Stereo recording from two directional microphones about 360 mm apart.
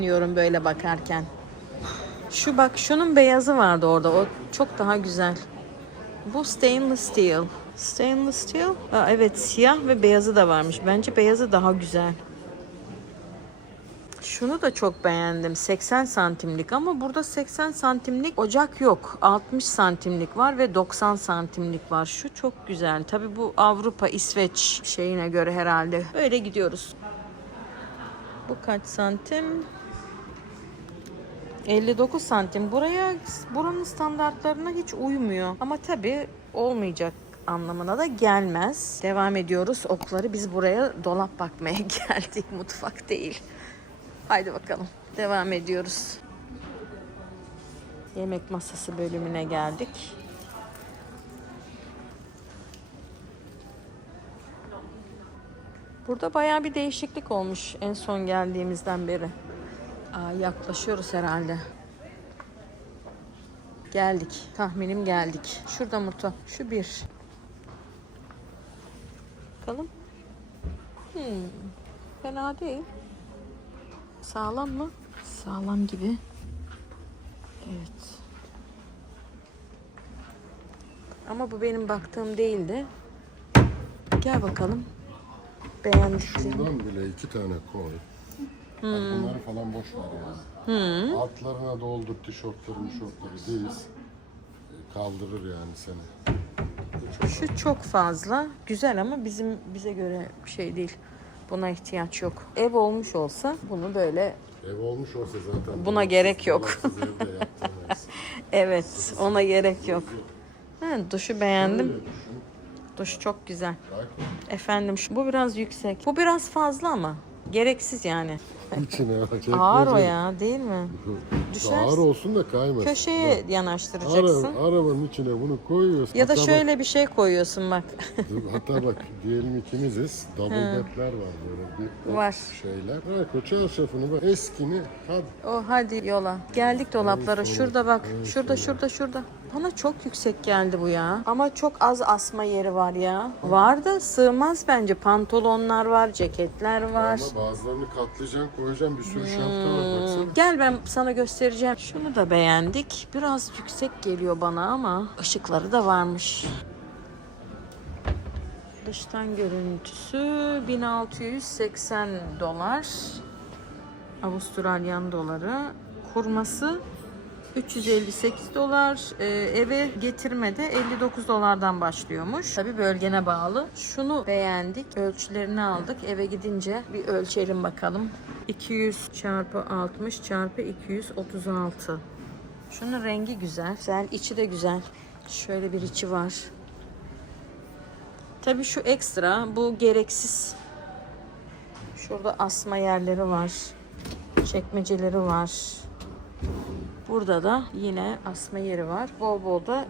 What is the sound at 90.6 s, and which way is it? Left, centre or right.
A woman's voice, centre.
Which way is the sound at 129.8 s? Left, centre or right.
Right.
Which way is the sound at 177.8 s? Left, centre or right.
Centre.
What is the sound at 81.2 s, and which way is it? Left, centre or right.
Speech, centre.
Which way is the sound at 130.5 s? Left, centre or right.
Centre.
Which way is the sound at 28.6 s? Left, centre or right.
Right.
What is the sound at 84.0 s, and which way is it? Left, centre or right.
Speech, centre.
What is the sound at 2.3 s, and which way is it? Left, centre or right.
A woman's voice, centre.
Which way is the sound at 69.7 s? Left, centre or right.
Centre.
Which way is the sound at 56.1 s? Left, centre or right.
Centre.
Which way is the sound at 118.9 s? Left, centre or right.
Right.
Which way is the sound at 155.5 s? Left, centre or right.
Centre.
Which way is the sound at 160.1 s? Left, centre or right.
Centre.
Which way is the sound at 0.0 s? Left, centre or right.
Centre.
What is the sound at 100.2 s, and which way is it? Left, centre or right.
Speech, centre.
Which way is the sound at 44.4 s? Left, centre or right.
Centre.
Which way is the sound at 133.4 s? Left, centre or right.
Right.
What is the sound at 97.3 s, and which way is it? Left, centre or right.
A woman's voice, centre.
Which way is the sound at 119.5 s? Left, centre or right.
Centre.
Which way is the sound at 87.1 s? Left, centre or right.
Right.